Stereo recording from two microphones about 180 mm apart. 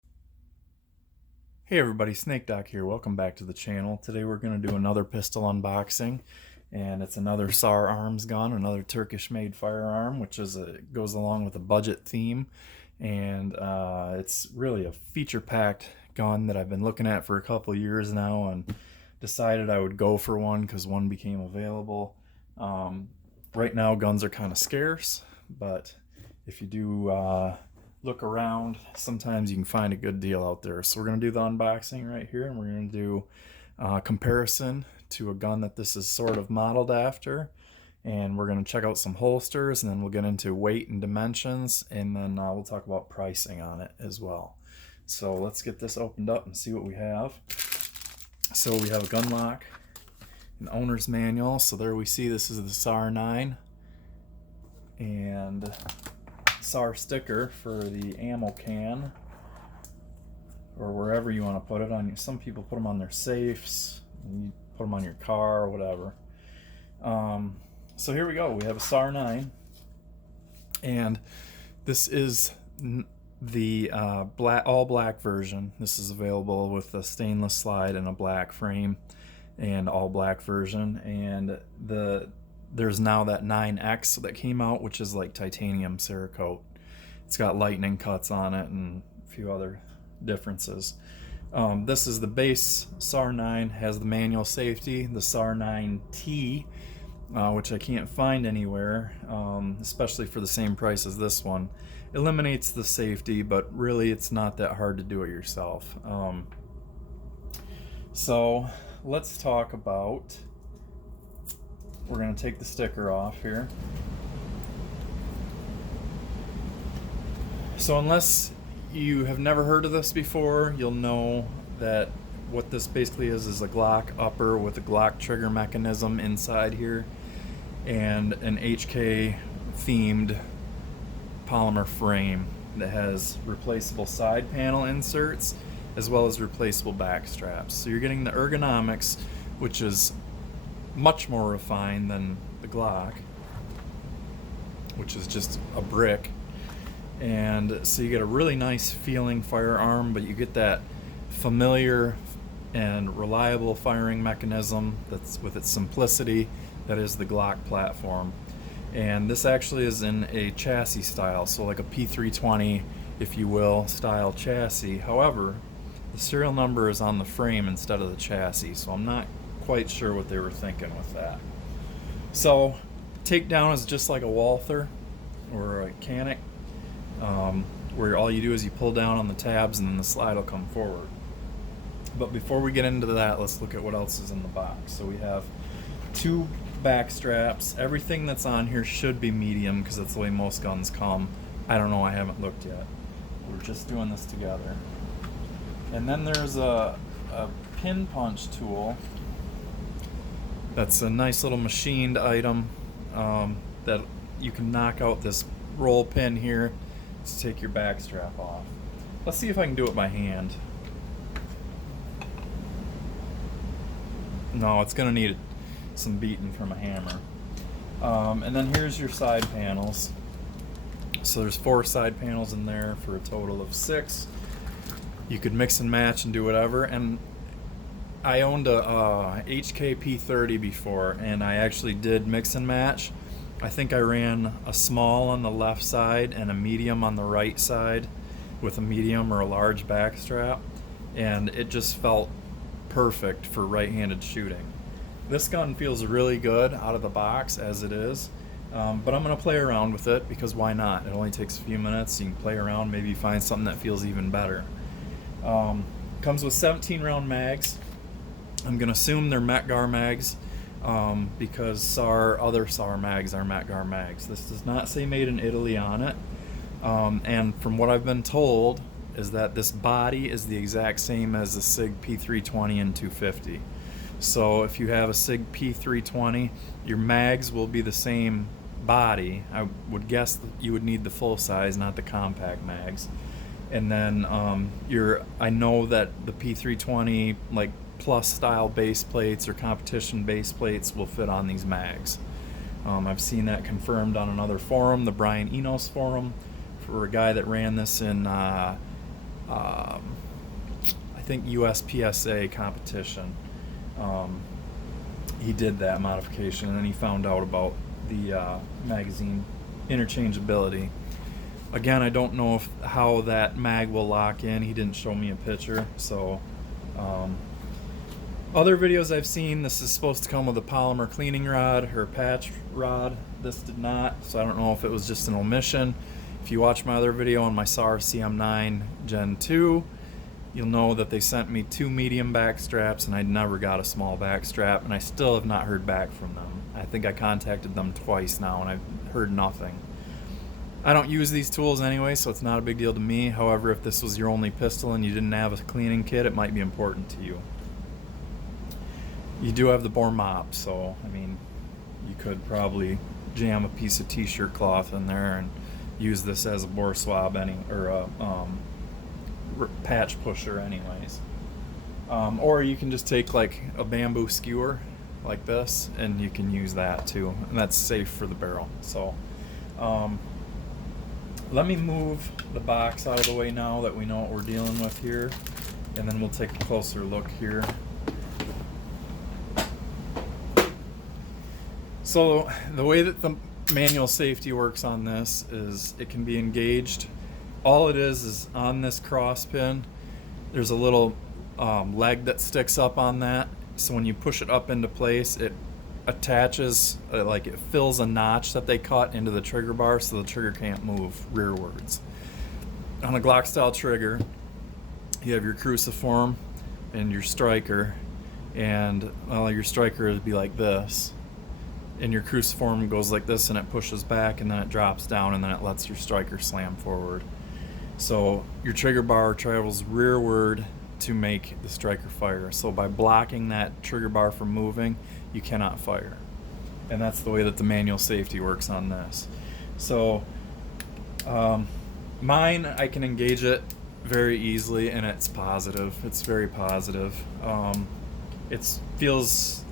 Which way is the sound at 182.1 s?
45° left (ahead or behind).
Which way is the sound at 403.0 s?
60° left (ahead or behind).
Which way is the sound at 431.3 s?
40° left (ahead or behind).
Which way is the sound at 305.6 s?
50° left (ahead or behind).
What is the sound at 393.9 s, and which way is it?
Speech, 55° left (ahead or behind).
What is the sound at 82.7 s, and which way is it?
Speech, 60° left (ahead or behind).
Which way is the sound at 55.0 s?
45° left (ahead or behind).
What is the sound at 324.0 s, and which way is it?
Speech, 50° left (ahead or behind).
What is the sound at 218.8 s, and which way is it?
Speech, 35° left (ahead or behind).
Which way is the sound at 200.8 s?
60° left (ahead or behind).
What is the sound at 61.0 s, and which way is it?
Speech, 50° left (ahead or behind).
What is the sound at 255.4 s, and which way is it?
Speech, 45° left (ahead or behind).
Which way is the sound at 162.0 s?
60° left (ahead or behind).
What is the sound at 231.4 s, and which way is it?
Speech, 55° left (ahead or behind).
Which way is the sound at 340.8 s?
55° left (ahead or behind).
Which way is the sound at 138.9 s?
55° left (ahead or behind).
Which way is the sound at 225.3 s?
60° left (ahead or behind).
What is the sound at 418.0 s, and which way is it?
Speech, 50° left (ahead or behind).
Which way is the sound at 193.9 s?
35° left (ahead or behind).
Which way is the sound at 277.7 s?
55° left (ahead or behind).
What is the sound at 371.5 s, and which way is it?
Speech, 45° left (ahead or behind).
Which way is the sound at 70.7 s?
60° left (ahead or behind).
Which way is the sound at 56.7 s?
50° left (ahead or behind).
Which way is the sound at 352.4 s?
50° left (ahead or behind).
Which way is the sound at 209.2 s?
45° left (ahead or behind).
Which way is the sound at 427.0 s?
50° left (ahead or behind).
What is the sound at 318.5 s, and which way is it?
Speech, 50° left (ahead or behind).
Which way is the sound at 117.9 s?
55° left (ahead or behind).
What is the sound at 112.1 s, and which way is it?
Speech, 40° left (ahead or behind).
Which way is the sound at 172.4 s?
45° left (ahead or behind).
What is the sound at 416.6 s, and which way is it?
Air conditioning, 50° left (ahead or behind).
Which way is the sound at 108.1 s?
30° left (ahead or behind).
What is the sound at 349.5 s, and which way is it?
Speech, 55° left (ahead or behind).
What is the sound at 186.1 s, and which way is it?
Speech, 40° left (ahead or behind).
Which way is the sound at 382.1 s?
55° left (ahead or behind).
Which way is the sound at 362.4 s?
40° left (ahead or behind).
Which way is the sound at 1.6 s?
60° left (ahead or behind).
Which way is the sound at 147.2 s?
55° left (ahead or behind).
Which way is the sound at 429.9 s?
40° left (ahead or behind).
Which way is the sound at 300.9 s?
60° left (ahead or behind).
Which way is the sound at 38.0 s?
30° left (ahead or behind).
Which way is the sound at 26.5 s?
45° left (ahead or behind).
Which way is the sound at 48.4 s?
55° left (ahead or behind).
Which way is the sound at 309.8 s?
45° left (ahead or behind).